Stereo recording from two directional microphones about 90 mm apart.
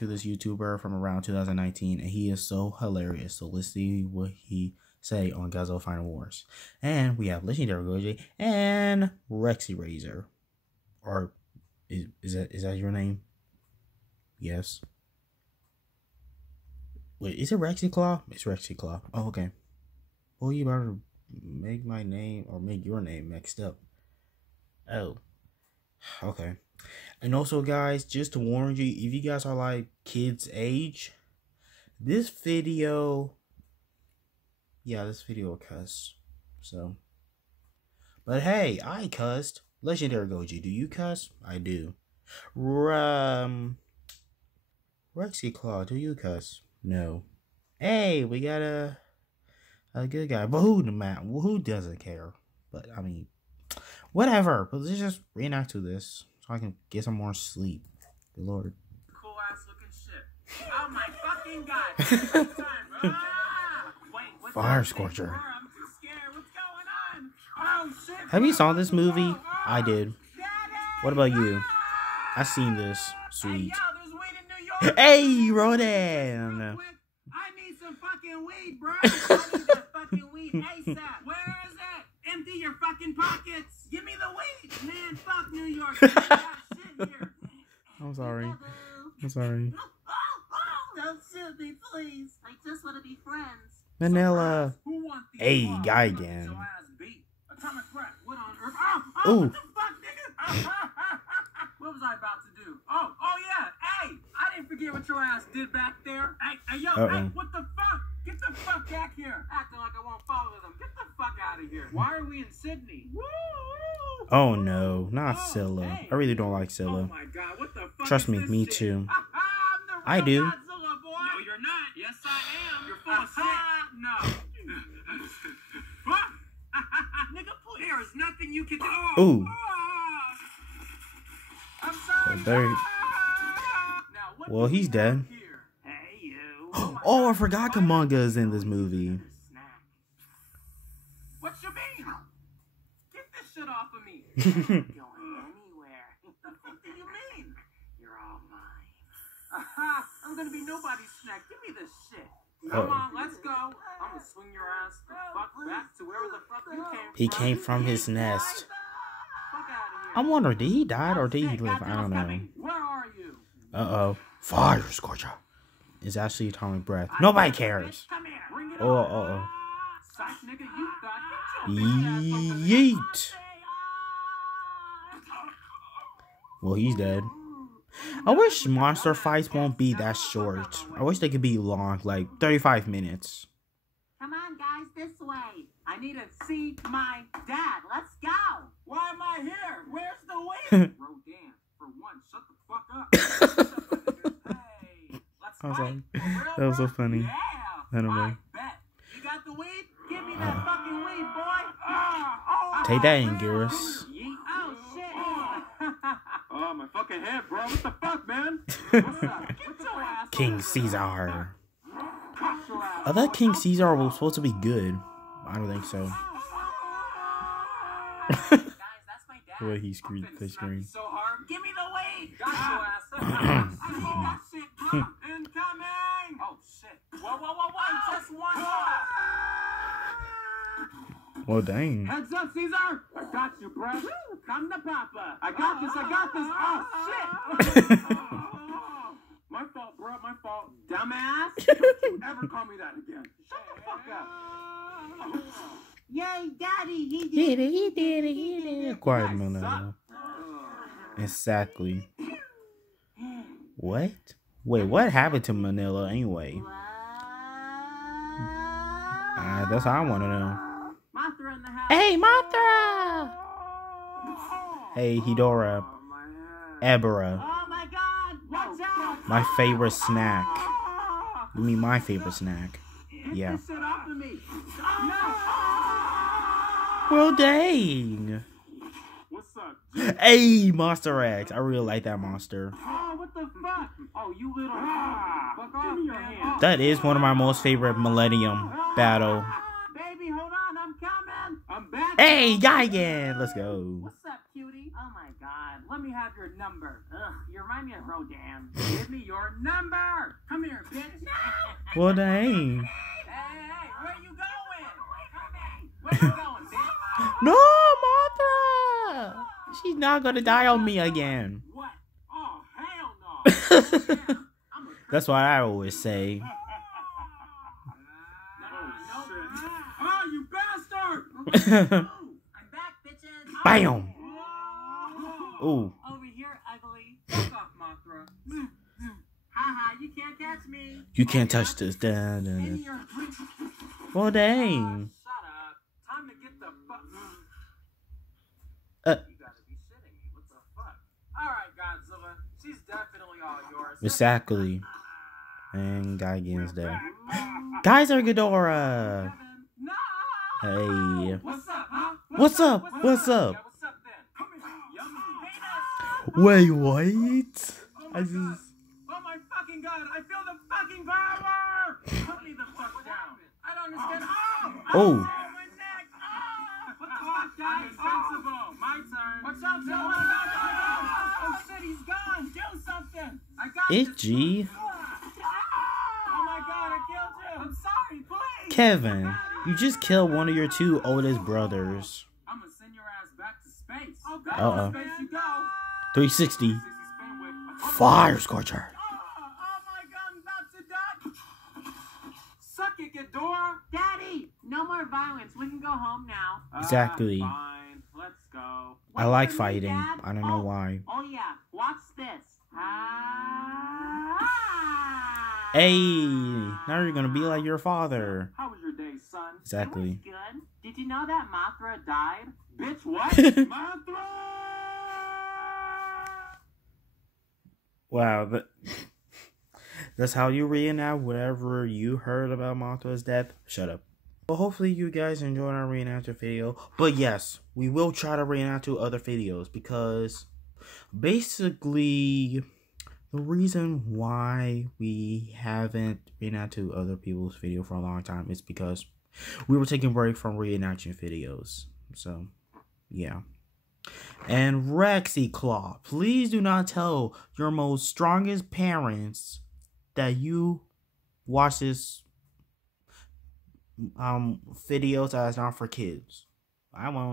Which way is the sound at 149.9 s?
40° left (ahead or behind).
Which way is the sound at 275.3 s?
45° left (ahead or behind).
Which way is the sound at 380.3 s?
30° left (ahead or behind).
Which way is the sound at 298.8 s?
45° left (ahead or behind).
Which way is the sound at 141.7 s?
40° left (ahead or behind).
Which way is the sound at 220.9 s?
50° left (ahead or behind).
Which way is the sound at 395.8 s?
50° left (ahead or behind).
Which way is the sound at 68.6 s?
15° left (ahead or behind).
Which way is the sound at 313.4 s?
5° left (ahead or behind).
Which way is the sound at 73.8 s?
30° right (ahead or behind).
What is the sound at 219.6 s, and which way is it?
Speech, 20° left (ahead or behind).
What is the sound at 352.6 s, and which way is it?
Speech, 35° left (ahead or behind).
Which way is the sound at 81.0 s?
25° right (ahead or behind).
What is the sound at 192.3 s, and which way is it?
Speech, 35° left (ahead or behind).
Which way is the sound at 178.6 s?
20° left (ahead or behind).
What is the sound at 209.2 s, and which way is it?
Speech, 35° left (ahead or behind).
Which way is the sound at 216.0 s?
45° left (ahead or behind).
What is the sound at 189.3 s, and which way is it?
Speech, 40° left (ahead or behind).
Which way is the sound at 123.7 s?
20° right (ahead or behind).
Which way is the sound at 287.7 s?
20° left (ahead or behind).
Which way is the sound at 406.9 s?
25° left (ahead or behind).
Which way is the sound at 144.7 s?
25° left (ahead or behind).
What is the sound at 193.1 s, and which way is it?
Cough, 5° left (ahead or behind).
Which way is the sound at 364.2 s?
40° left (ahead or behind).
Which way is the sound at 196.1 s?
10° left (ahead or behind).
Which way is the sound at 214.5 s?
10° left (ahead or behind).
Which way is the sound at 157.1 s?
10° left (ahead or behind).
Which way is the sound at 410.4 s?
25° right (ahead or behind).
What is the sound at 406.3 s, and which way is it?
Speech, 45° left (ahead or behind).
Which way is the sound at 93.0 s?
30° right (ahead or behind).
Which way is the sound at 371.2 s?
40° left (ahead or behind).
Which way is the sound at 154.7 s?
45° left (ahead or behind).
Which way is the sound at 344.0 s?
5° left (ahead or behind).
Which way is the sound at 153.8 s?
35° left (ahead or behind).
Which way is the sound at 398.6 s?
60° left (ahead or behind).